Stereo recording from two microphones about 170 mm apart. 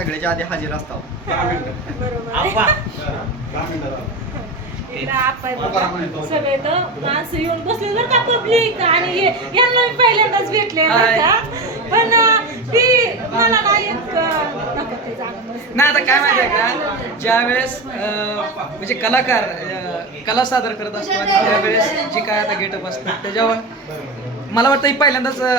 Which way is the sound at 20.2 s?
25° left (ahead or behind).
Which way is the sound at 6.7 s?
35° right (ahead or behind).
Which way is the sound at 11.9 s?
20° right (ahead or behind).